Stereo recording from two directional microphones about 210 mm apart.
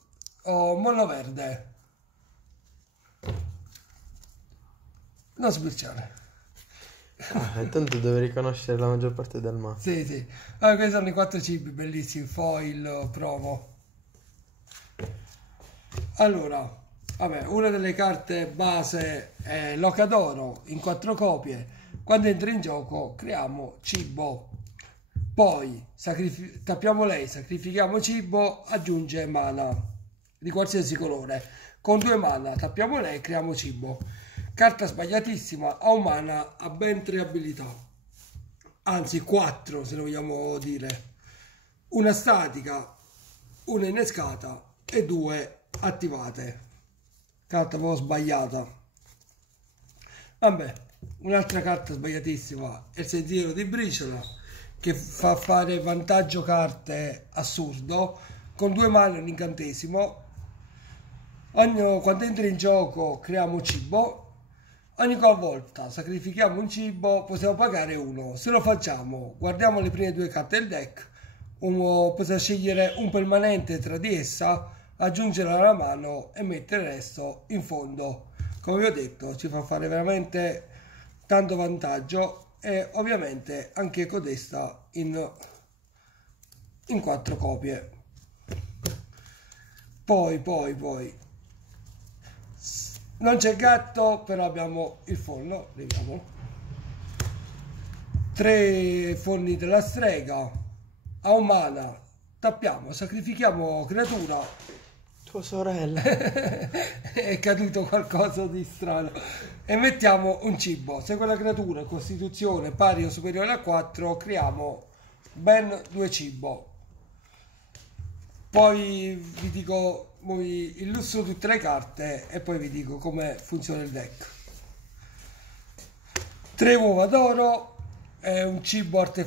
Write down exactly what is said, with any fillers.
o mollo verde. Non sbirciare. Ah, tanto deve riconoscere la maggior parte del mazzo. Sì, sì. Allora, questi sono i quattro cibi bellissimi, foil, promo. Allora, vabbè, una delle carte base è l'Ocadoro in quattro copie. Quando entra in gioco creiamo cibo. Poi tappiamo lei, sacrifichiamo cibo, aggiunge mana di qualsiasi colore. Con due mana tappiamo lei, creiamo cibo. Carta sbagliatissima, ha un mana, ha ben tre abilità, anzi quattro se lo vogliamo dire, una statica, una innescata e due attivate. Carta proprio sbagliata. Vabbè, un'altra carta sbagliatissima è il sentiero di briciola, che fa fare vantaggio carte assurdo. Con due mana un incantesimo. Ogni, quando entra in gioco creiamo cibo. Ogni volta sacrifichiamo un cibo, possiamo pagare uno. Se lo facciamo, guardiamo le prime due carte del deck, uno, possiamo scegliere un permanente tra di essa, aggiungerla alla mano e mettere il resto in fondo. Come vi ho detto, ci fa fare veramente tanto vantaggio, e ovviamente anche codesta in, in quattro copie. Poi, poi, poi... non c'è gatto, però abbiamo il forno, vediamo. Tre forni della strega, a un mana, tappiamo, sacrifichiamo creatura. Tua sorella. È caduto qualcosa di strano. E mettiamo un cibo. Se quella creatura è costituzione pari o superiore a quattro, creiamo ben due cibo. Poi vi dico, vi illustro tutte le carte e poi vi dico come funziona il deck. Tre uova d'oro, è un cibo artefatto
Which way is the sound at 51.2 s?
45° left (ahead or behind).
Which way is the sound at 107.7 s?
50° left (ahead or behind).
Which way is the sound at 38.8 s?
50° left (ahead or behind).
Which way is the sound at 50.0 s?
45° left (ahead or behind).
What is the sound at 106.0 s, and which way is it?
Speech, 45° left (ahead or behind).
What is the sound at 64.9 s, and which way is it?
Speech, 45° left (ahead or behind).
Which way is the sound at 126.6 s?
45° left (ahead or behind).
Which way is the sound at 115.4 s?
40° left (ahead or behind).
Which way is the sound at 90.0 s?
45° left (ahead or behind).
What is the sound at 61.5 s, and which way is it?
Speech, 45° left (ahead or behind).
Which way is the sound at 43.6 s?
50° left (ahead or behind).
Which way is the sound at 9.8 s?
40° left (ahead or behind).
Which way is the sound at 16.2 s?
45° left (ahead or behind).